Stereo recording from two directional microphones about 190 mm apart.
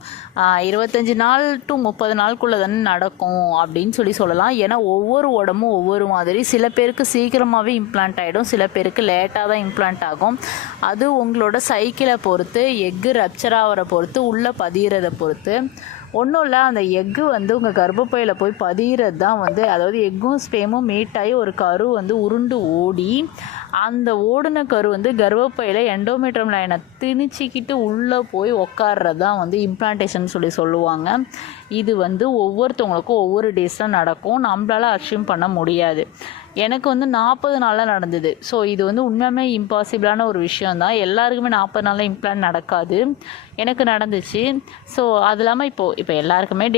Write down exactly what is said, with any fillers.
இருபத்தஞ்சி நாள் டு முப்பது நாளுக்குள்ளே தானே நடக்கும் அப்படின்னு சொல்லி சொல்லலாம். ஏன்னா ஒவ்வொரு உடம்பும் ஒவ்வொரு மாதிரி, சில பேருக்கு சீக்கிரமாகவே இம்ப்ளான்ட் ஆகிடும், சில பேருக்கு லேட்டாக தான் இம்ப்ளான்ட் ஆகும். அது உங்களோட சைக்கிளை பொறுத்து, எக்கு ரப்சர் ஆகிற பொறுத்து, உள்ளே பதிகிறதை பொறுத்து. ஒன்றும் இல்லை, அந்த எக்கு வந்து உங்கள் கர்ப்பப்பையில் போய் பதிகிறது தான் வந்து, அதாவது எக்கும் ஸ்பேமும் மீட் ஆகி ஒரு கரு வந்து உருண்டு ஓடி, அந்த ஓடின கரு வந்து கர்ப்பப்பையில் எண்டோமெட்ரியம் லைனை திணிச்சிக்கிட்டு உள்ளே போய் உட்கார்றது தான் வந்து இம்ப்ளான்டேஷன் சொல்லி சொல்லுவாங்க. இது வந்து ஒவ்வொருத்தவங்களுக்கும் ஒவ்வொரு டேஸில் நடக்கும், நம்மளால் அச்சீவ் பண்ண முடியாது. எனக்கு வந்து நாற்பது நாளில் நடந்தது. ஸோ இது வந்து உண்மையுமே இம்பாசிபிளான ஒரு விஷயந்தான். எல்லாருக்குமே நாற்பது நாளில் இம்ப்ளான்ட் நடக்காது, எனக்கு நடந்துச்சு. ஸோ அது இல்லாமல் இப்போது இப்போ எல்லாருக்குமே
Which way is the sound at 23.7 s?
35° left (ahead or behind).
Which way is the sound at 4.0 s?
40° left (ahead or behind).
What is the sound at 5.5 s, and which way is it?
Speech, 30° left (ahead or behind).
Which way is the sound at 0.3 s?
35° left (ahead or behind).